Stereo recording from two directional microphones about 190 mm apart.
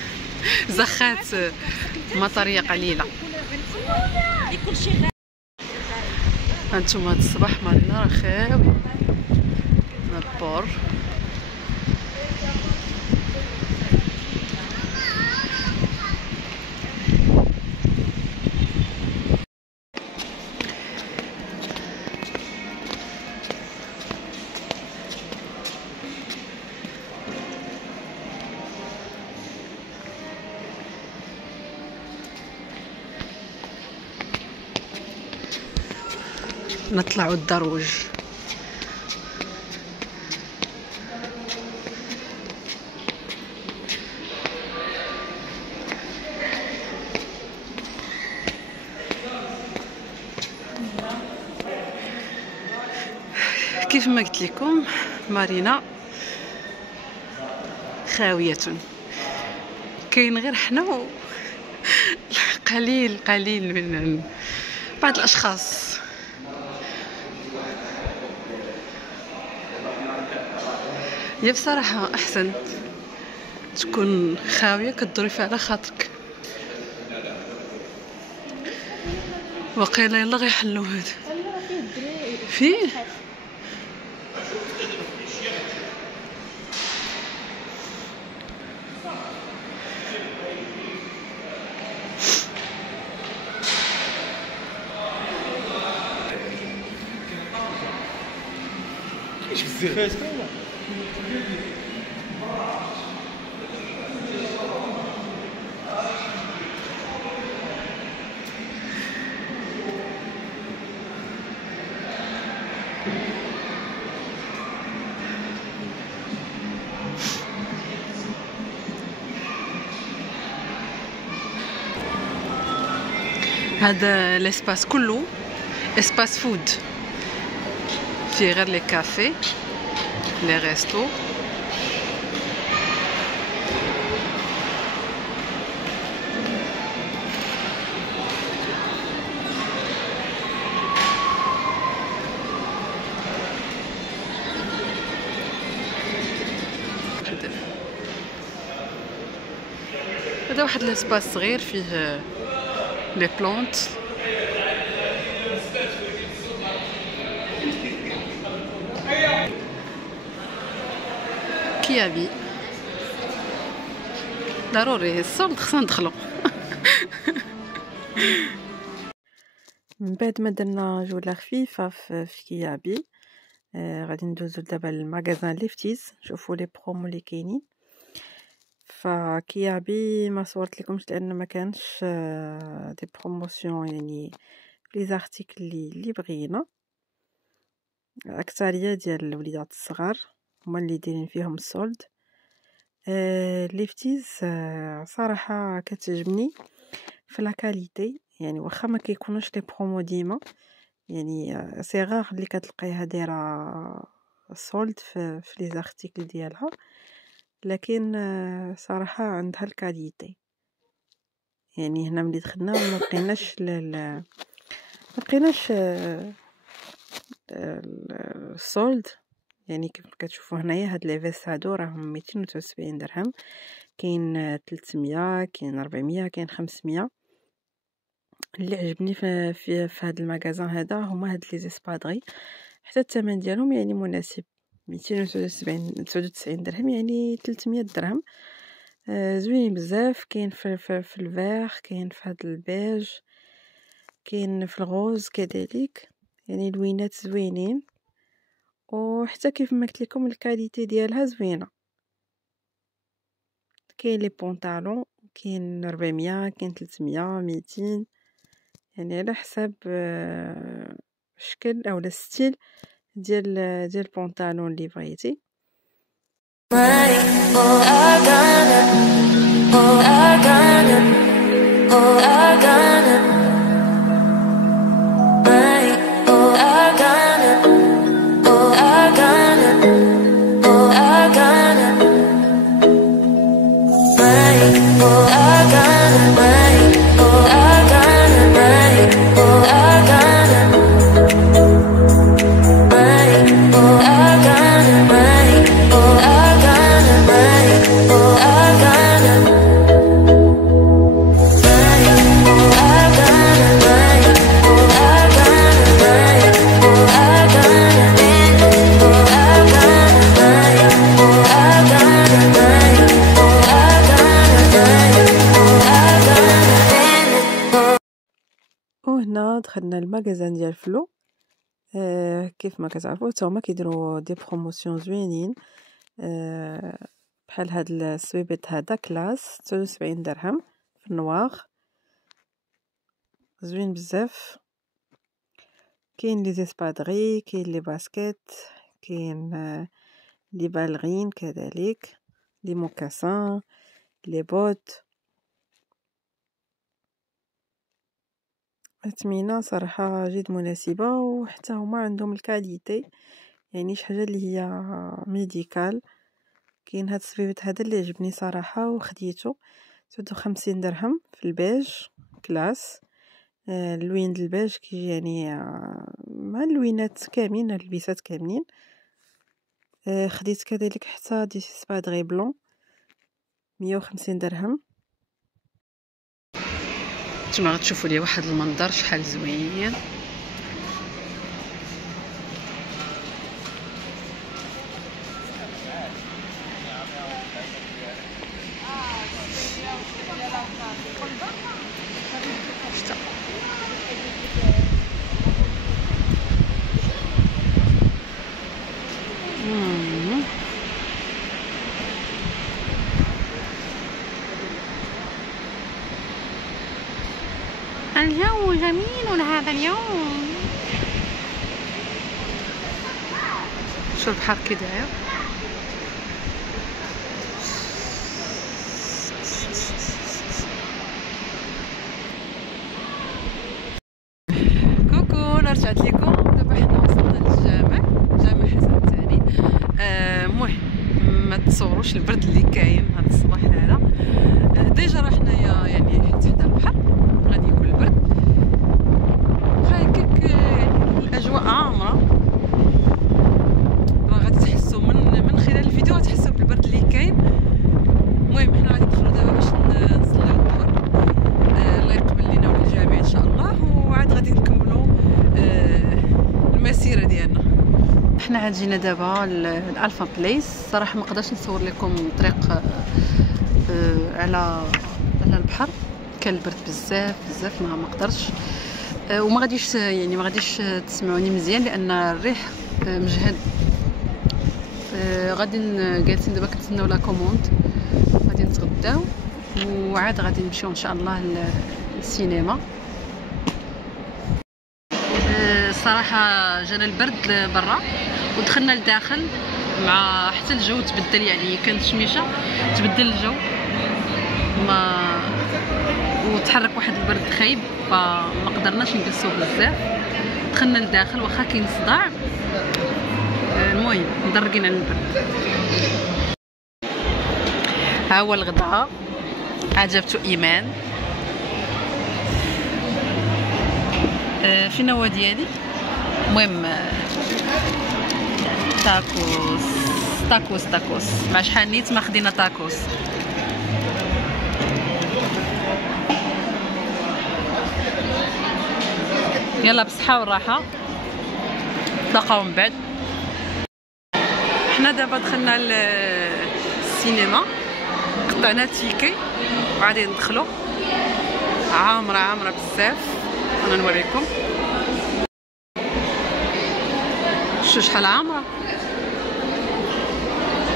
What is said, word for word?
زخات مطريه قليله. هانتوما هاد الصباح مارينا راه خاوي البور. نطلعوا الدروج. كيف ما قلت لكم مارينا خاوية، كاين غير حنا قليل قليل من بعض الاشخاص. هي بصراحه احسن تكون خاويه كتظرفي على خاطرك. وقيلا يلا غيحلوا هذا فيه بزاف. هذا الاسباس كله اسباس فود، فيه غير لي كافي لي ريستو. هذا واحد الاسباس صغير فيه لي بلانت. كيابي ضروري الصوت خصنا ندخلو. من بعد ما درنا جوله خفيفه في كيابي آه غادي ندوزو دابا للماغازان ليفتيز نشوفوا لي برومو اللي كاينين. فكيابي ما صورت لكمش لان ما كانش آه دي بروموسيون يعني لي زارتيكل اللي بغينا. اكثريه ديال الوليدات الصغار هما اللي دايرين فيهم السولد. آه ليفتيز آه صراحه كتعجبني في لا كاليتي، يعني واخا ما كيكونوش لي برومو ديما، يعني آه سي غار اللي كتلقايها دايره سولد في في لي زارتيكل ديالها، لكن آه صراحه عندها الكاليتي. يعني هنا ملي دخلنا ما لقيناش ما لقيناش آه السولد. يعني كيف كتشوفوا هنايا هاد لي فيس هادو راهم ميتين وتسعة وسبعين درهم، كاين ثلاثمية كاين أربعمية كاين خمسمية. اللي عجبني في في, في هاد الماغازان هذا هما هاد لي زيسبادغي، حتى الثمن ديالهم يعني مناسب، ميتين وتسعة وتسعين درهم يعني ثلاثمية درهم. آه زوين بزاف. كاين في في, في الفير، كاين في هاد البيج، كاين في الغوز كذلك، يعني لوينات زوينين. وحتى كيف ما قلت لكم الكاليتي ديالها زوينه. كاين لي بونطالون كاين أربعمية كاين ثلاثمية ميتين، يعني على حساب الشكل او الستيل ديال ديال البونطالون اللي بغيتي. وهنا دخلنا المغازان ديال فلو. آه كيف ما كتعرفوا حتى هما كيديروا دي بروموسيون زوينين. آه بحال هاد السويبيط هذا كلاس ستة وسبعين درهم في النواغ، زوين بزاف. كاين لي زيسبادغي، كاين لي باسكيت، كاين آه لي بالغين، كذلك لي موكاسان، لي بوت. اثمنه صراحه جد مناسبه، وحتى هما عندهم الكاليتي، يعني شي حاجه اللي هي ميديكال. كاين هاد السويبيط هذا اللي عجبني صراحه وخديته ستة وخمسين درهم في البيج كلاس. آه اللوين د البيج كي يعني آه مع اللوينات كاملين، اللبسات كاملين. آه خديت كذلك حتى دي سبادغي بلون مية وخمسين درهم. نتوما غتشوفوا لي واحد المنظر شحال زوين. الجو جميل هذا اليوم. شو البحر كي داير. كوكو، انا رجعت لكم دابا. حنا وصلنا للجامع، جامع حسن الثاني. المهم آه ما تصوروش البرد اللي كاين هذا الصباح هذا. آه ديجا راه حنايا يعني تحت البحر، غادي يكون البرد هكاك، يعني الاجواء عامره. راه غادي تحسوا من من خلال الفيديو غتحسوا بالبرد اللي كاين. المهم حنا غادي ندخلوا دابا باش نصليو الظهر. آه الله يقبل لينا والجميع ان شاء الله، وعاد غادي نكملوا آه المسيره ديالنا. حنا عاد جينا دابا للالفا بليس. صراحه ما قدرتش نصور لكم طريق آه على على البحر، كان البرد بزاف بزاف، ما ما قدرتش. أه وما غاديش يعني ما غاديش تسمعوني مزيان لان الريح أه مجهد. أه غادي جالسين دابا كنتسناو لا كوموند، غادي نتغداو وعاد غادي نمشيو ان شاء الله للسينما. أه صراحه جانا البرد برا ودخلنا لداخل، مع حتى الجو تبدل، يعني كانت شميشه تبدل الجو ما وتحرك واحد البرد خايب، فما قدرناش نجلسو بزاف. دخلنا لداخل واخا كاين صداع. المهم مدرقين على البرد. ها هو الغداء، عجبتو ايمان. آه فين هو ديالي؟ المهم تاكوس تاكوس تاكوس مع شحال نيت ما خدينا تاكوس. يلا بالصحه والراحه، نتلاقاو من بعد. حنا دابا دخلنا للسينما، قطعنا التيكي وغادي ندخلو. عامره عامره بزاف، انا نوريكم شو شحال عامره.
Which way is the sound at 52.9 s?
10° left (ahead or behind).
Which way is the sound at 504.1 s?
25° left (ahead or behind).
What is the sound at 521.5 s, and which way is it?
Speech, 20° left (ahead or behind).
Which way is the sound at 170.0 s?
20° right (ahead or behind).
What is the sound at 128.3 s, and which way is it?
Speech, 5° left (ahead or behind).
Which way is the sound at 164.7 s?
5° left (ahead or behind).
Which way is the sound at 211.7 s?
15° right (ahead or behind).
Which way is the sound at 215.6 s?
20° right (ahead or behind).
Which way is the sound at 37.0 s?
10° left (ahead or behind).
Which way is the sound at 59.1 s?
15° left (ahead or behind).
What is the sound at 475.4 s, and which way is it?
A woman's voice, centre (ahead or behind).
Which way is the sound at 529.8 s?
25° left (ahead or behind).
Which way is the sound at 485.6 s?
15° left (ahead or behind).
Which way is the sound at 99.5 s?
45° left (ahead or behind).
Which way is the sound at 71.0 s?
15° left (ahead or behind).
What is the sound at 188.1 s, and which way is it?
Speech, 20° right (ahead or behind).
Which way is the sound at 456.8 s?
Centre (ahead or behind).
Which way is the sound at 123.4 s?
20° left (ahead or behind).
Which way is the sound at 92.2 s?
10° left (ahead or behind).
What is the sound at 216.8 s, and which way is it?
Crunch, centre (ahead or behind).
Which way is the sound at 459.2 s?
Centre (ahead or behind).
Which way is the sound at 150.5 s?
5° left (ahead or behind).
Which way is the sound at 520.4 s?
40° left (ahead or behind).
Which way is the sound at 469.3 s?
Centre (ahead or behind).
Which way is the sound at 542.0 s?
5° left (ahead or behind).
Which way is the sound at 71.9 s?
10° left (ahead or behind).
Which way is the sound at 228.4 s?
10° right (ahead or behind).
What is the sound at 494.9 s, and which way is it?
Speech, centre (ahead or behind).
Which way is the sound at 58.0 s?
10° left (ahead or behind).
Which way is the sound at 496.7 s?
20° left (ahead or behind).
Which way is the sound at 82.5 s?
5° right (ahead or behind).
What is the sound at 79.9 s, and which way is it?
Speech, centre (ahead or behind).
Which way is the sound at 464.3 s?
5° right (ahead or behind).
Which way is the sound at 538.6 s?
10° left (ahead or behind).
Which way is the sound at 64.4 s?
10° left (ahead or behind).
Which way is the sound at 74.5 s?
10° left (ahead or behind).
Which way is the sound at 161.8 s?
Centre (ahead or behind).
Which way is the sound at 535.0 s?
10° left (ahead or behind).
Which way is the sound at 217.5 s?
15° right (ahead or behind).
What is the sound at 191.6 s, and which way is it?
Speech, 15° right (ahead or behind).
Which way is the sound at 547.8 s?
15° left (ahead or behind).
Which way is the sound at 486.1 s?
15° left (ahead or behind).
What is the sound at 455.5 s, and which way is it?
Vehicle, 5° left (ahead or behind).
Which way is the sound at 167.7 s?
5° left (ahead or behind).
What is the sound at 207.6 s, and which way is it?
Speech, 15° right (ahead or behind).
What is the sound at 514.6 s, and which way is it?
Speech, 30° left (ahead or behind).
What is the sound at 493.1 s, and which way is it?
Speech, 5° left (ahead or behind).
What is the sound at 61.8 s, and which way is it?
Speech, 10° left (ahead or behind).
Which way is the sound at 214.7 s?
15° right (ahead or behind).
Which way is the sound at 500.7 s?
25° left (ahead or behind).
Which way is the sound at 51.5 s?
10° left (ahead or behind).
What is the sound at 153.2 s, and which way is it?
A woman's voice, centre (ahead or behind).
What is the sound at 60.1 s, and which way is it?
Speech, 10° left (ahead or behind).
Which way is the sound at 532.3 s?
15° left (ahead or behind).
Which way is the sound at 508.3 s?
20° left (ahead or behind).